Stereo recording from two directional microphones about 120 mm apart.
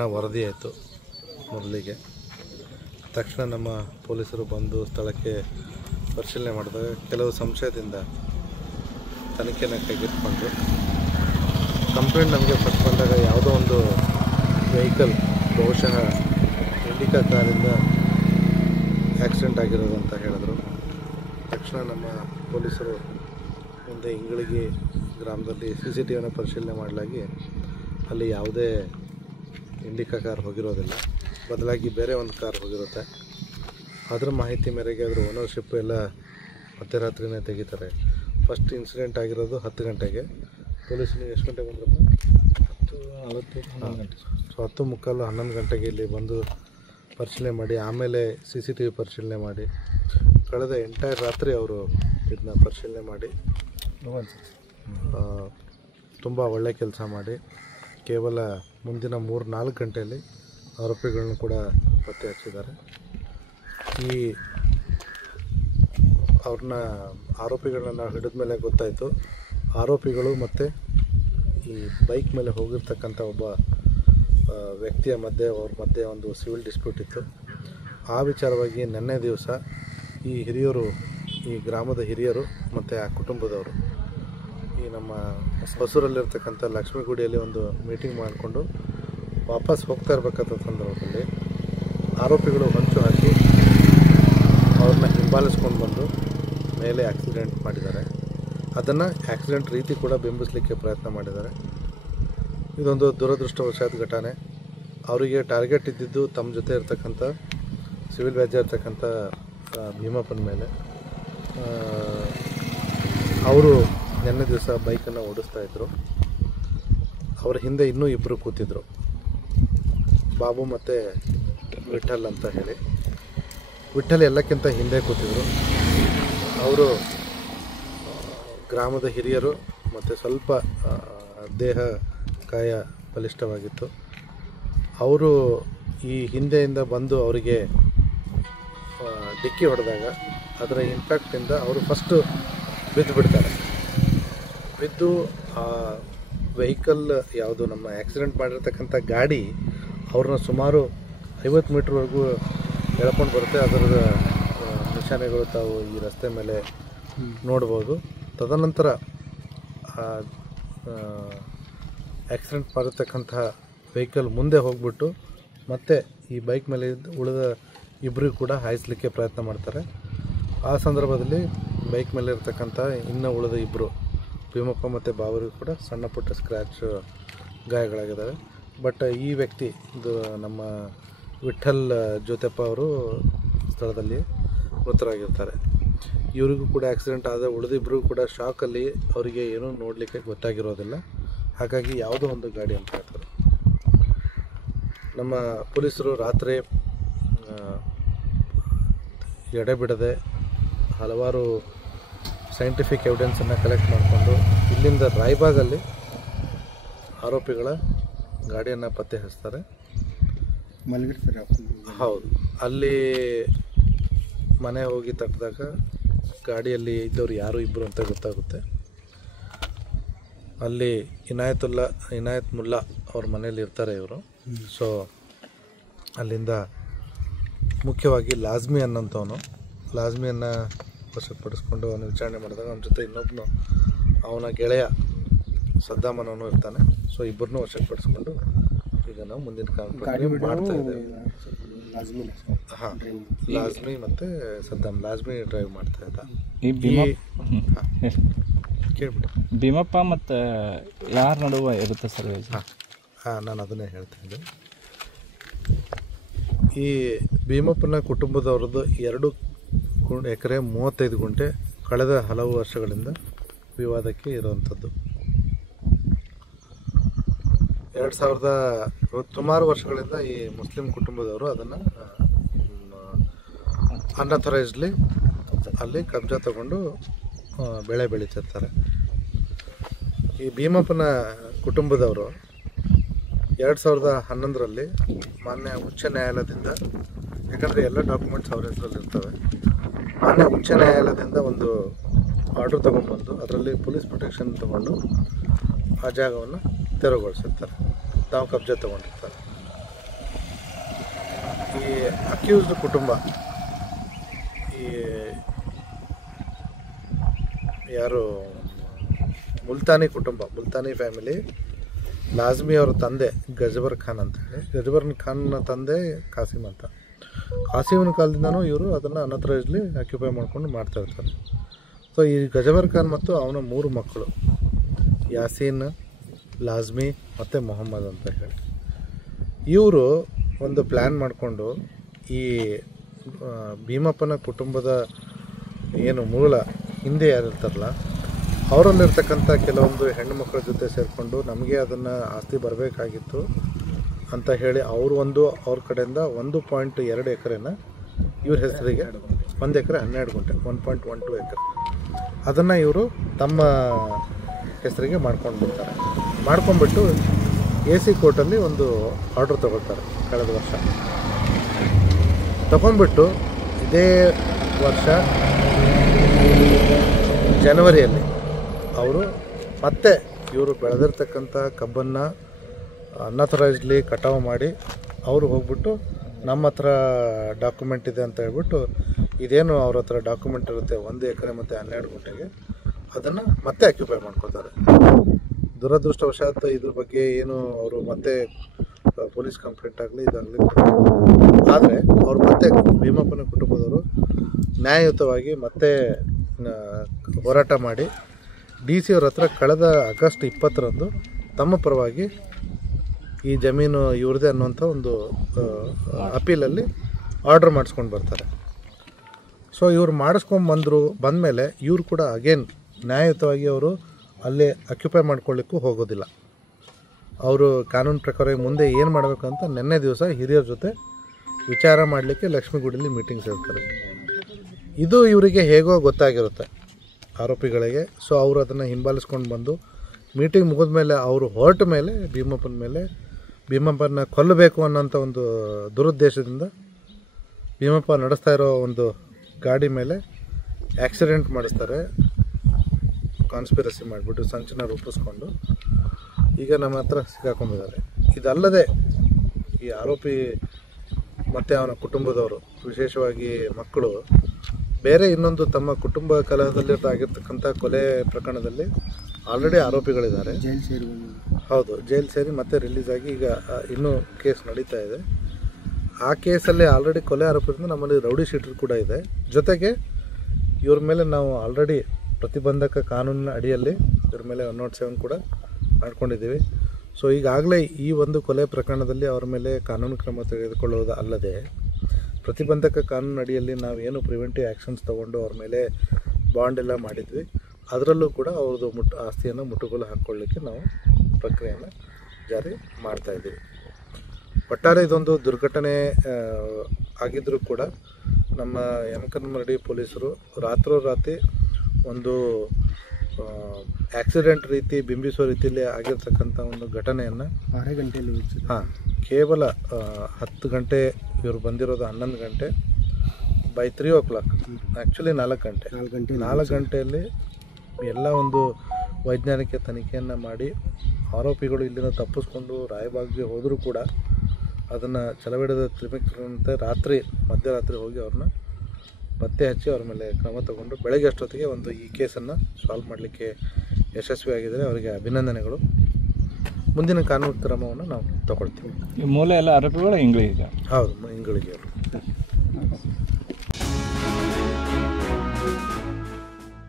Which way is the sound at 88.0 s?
5° right (ahead or behind).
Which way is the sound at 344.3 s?
10° left (ahead or behind).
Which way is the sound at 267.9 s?
10° left (ahead or behind).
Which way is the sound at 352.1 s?
20° left (ahead or behind).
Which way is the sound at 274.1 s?
10° left (ahead or behind).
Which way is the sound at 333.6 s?
5° left (ahead or behind).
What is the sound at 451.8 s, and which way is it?
A man's voice, 15° left (ahead or behind).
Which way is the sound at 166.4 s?
10° left (ahead or behind).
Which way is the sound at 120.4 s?
15° left (ahead or behind).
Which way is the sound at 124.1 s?
10° left (ahead or behind).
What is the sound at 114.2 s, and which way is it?
Speech, 15° left (ahead or behind).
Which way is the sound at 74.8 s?
10° left (ahead or behind).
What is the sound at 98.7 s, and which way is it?
Speech, 10° left (ahead or behind).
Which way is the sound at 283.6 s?
10° left (ahead or behind).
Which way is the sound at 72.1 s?
15° left (ahead or behind).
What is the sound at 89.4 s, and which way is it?
Speech, 15° left (ahead or behind).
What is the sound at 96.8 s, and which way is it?
Speech, 10° left (ahead or behind).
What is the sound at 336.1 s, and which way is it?
Speech, 10° left (ahead or behind).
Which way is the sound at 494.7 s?
15° left (ahead or behind).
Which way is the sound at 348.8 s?
15° left (ahead or behind).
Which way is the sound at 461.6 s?
20° left (ahead or behind).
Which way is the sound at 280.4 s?
5° left (ahead or behind).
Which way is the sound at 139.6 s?
15° left (ahead or behind).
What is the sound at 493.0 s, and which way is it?
Speech, 15° left (ahead or behind).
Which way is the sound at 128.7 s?
10° left (ahead or behind).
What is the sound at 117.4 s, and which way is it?
Speech, 10° left (ahead or behind).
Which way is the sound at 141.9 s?
10° left (ahead or behind).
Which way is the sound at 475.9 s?
5° left (ahead or behind).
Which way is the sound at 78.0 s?
15° left (ahead or behind).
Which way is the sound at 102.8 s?
10° left (ahead or behind).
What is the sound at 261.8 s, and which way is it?
Speech, 10° left (ahead or behind).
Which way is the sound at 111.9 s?
60° left (ahead or behind).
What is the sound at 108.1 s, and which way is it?
Speech, 15° left (ahead or behind).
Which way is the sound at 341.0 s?
10° left (ahead or behind).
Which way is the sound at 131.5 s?
5° left (ahead or behind).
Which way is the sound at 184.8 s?
10° left (ahead or behind).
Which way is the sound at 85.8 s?
10° left (ahead or behind).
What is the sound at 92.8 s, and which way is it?
Vehicle, 60° left (ahead or behind).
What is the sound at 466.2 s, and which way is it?
A man's voice, 10° left (ahead or behind).